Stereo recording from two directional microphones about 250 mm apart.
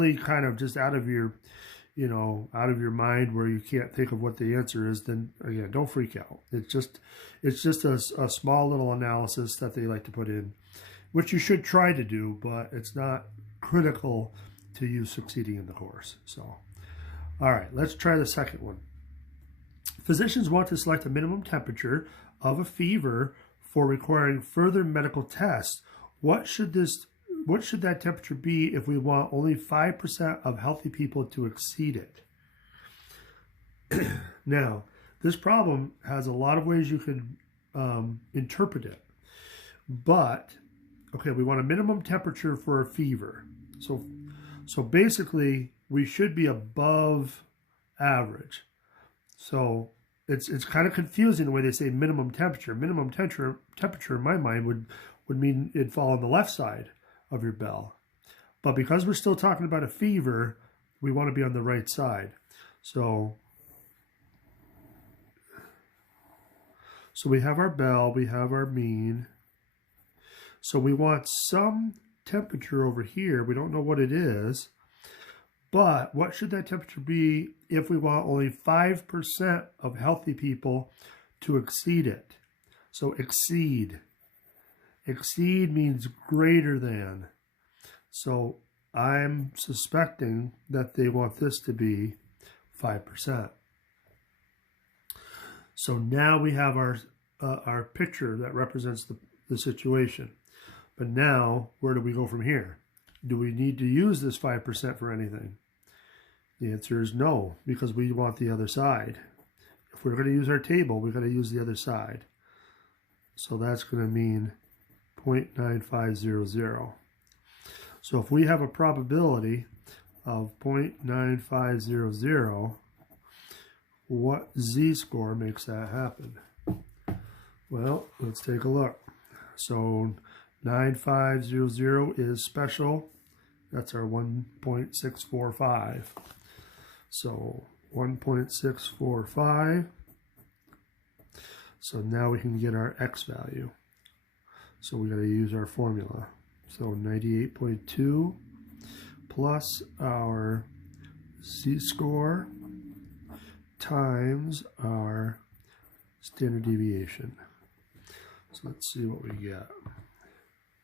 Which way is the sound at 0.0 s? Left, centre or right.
Left.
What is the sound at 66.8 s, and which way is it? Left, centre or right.
Speech, left.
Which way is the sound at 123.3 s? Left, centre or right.
Left.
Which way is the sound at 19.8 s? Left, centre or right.
Left.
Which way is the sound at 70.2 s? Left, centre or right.
Left.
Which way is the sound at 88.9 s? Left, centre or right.
Left.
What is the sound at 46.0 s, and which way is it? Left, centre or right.
Speech, left.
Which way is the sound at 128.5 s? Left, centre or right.
Left.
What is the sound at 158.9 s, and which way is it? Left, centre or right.
Speech, left.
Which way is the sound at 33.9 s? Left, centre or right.
Left.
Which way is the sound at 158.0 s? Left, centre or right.
Left.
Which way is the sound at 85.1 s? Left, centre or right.
Left.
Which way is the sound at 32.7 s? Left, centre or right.
Left.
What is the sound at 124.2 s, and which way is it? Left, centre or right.
Speech, left.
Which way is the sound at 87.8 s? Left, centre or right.
Left.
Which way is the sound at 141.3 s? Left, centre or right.
Left.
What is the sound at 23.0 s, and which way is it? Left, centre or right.
Speech, left.